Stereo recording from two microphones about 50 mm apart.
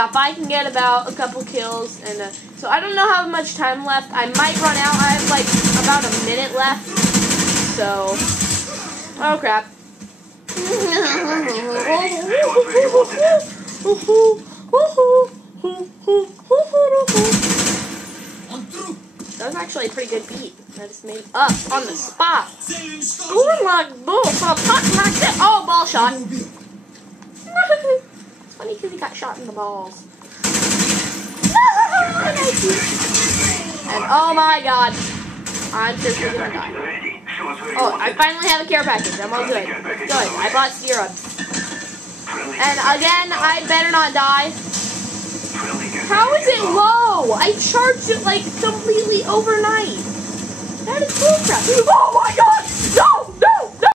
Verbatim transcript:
If I can get about a couple kills, and uh, so I don't know how much time left. I might run out. I have like about a minute left. So, oh crap. That was actually a pretty good beat. I just made up on the spot. Score like bull, so talking like that. Oh, ball shot. It's funny because he got shot in the balls. And oh my god, I'm seriously gonna die. Oh, I finally have a care package. I'm all good. Good. I bought syrups. And again, I better not die. How is it low? I charged it like completely overnight. That is bullcrap. Oh my god! No! No! No!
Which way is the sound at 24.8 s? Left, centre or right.
Centre.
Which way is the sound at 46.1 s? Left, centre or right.
Right.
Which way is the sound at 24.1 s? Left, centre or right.
Right.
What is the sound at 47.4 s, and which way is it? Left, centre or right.
A woman's voice, right.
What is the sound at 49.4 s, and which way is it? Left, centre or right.
Speech, right.